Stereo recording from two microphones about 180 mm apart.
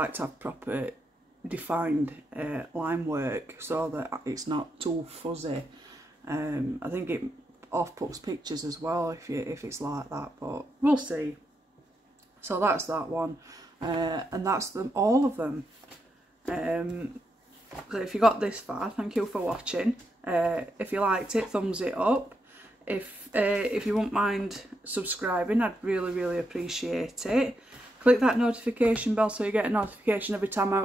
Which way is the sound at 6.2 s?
15° right (ahead or behind).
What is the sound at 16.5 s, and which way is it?
Speech, 5° right (ahead or behind).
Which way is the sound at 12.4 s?
15° right (ahead or behind).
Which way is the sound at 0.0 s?
10° right (ahead or behind).